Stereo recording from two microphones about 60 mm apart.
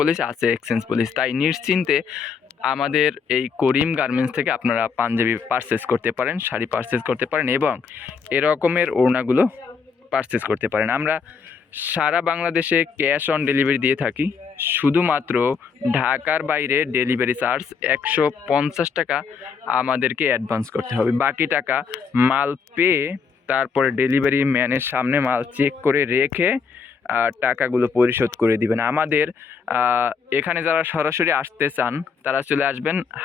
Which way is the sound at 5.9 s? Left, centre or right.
Right.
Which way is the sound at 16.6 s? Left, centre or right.
Right.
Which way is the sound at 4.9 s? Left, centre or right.
Right.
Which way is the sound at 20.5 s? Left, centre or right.
Right.